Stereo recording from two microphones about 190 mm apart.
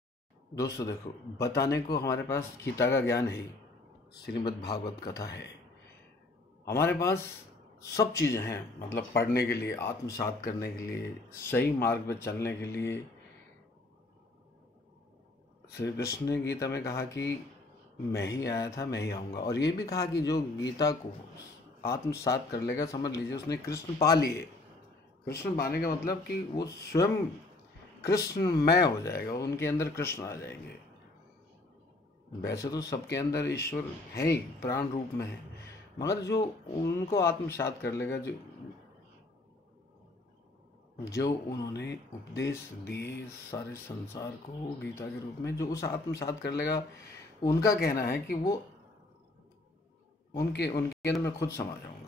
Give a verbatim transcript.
दोस्तों देखो, बताने को हमारे पास गीता का ज्ञान है, श्रीमद् भागवत कथा है, हमारे पास सब चीज़ें हैं। मतलब पढ़ने के लिए, आत्मसात करने के लिए, सही मार्ग पर चलने के लिए। श्री कृष्ण ने गीता में कहा कि मैं ही आया था, मैं ही आऊँगा। और ये भी कहा कि जो गीता को आत्मसात कर लेगा, समझ लीजिए उसने कृष्ण पा लिए। कृष्ण पाने का मतलब कि वो स्वयं कृष्णमय हो जाएगा, उनके अंदर कृष्ण आ जाएंगे। वैसे तो सबके अंदर ईश्वर है ही, प्राण रूप में है, मगर जो उनको आत्मसात कर लेगा, जो जो उन्होंने उपदेश दिए सारे संसार को गीता के रूप में, जो उस आत्मसात कर लेगा, उनका कहना है कि वो उनके उनके अंदर मैं खुद समा जाऊंगा।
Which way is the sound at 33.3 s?
60° left (ahead or behind).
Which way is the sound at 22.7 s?
20° left (ahead or behind).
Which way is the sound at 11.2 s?
10° left (ahead or behind).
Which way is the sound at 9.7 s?
15° left (ahead or behind).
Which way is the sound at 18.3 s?
20° left (ahead or behind).